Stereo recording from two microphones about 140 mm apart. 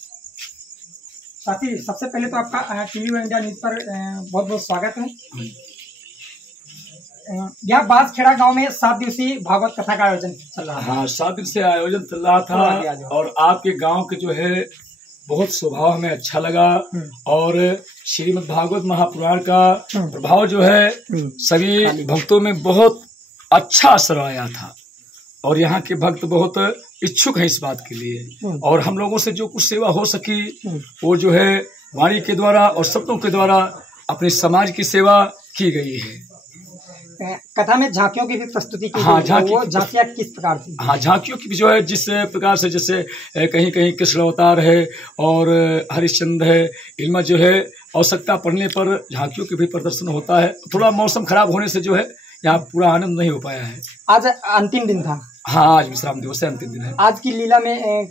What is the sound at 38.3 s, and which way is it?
Speech, 35° right (ahead or behind).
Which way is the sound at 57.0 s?
20° right (ahead or behind).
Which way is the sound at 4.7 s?
20° left (ahead or behind).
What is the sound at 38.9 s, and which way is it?
Speech, 20° left (ahead or behind).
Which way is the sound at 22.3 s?
30° left (ahead or behind).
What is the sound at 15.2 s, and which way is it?
Speech, centre (ahead or behind).